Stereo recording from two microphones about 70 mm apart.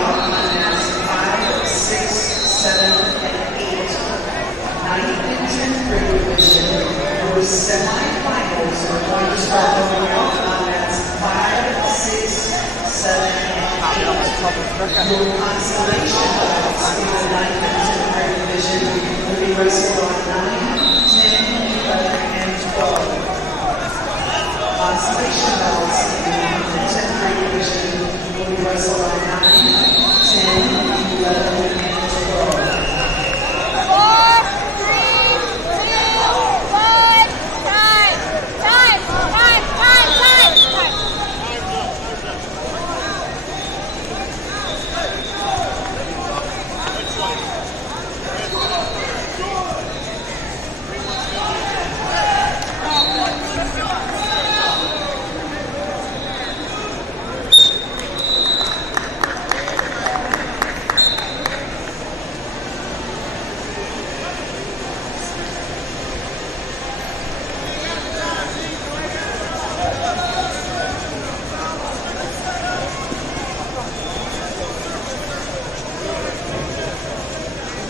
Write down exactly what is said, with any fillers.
Five, six, seven, and eight. Ninth and tenth grade division. Those semi-finals are going to start going out on that's five, six, seven, and eight. Your consolation balls in the ninth and tenth grade division will be wrestled on nine, ten, eleven, and twelve. Consolation balls in the ninth and tenth grade division will be wrestled on nine, ten, eleven, and twelve. Four, three, two, one, time, time, time, time, time, time.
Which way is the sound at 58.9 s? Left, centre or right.
Right.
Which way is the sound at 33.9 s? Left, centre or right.
Right.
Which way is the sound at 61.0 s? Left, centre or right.
Right.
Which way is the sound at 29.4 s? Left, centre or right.
Right.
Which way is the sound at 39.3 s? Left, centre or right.
Right.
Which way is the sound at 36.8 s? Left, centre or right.
Right.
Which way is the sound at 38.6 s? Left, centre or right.
Right.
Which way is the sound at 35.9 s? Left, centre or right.
Right.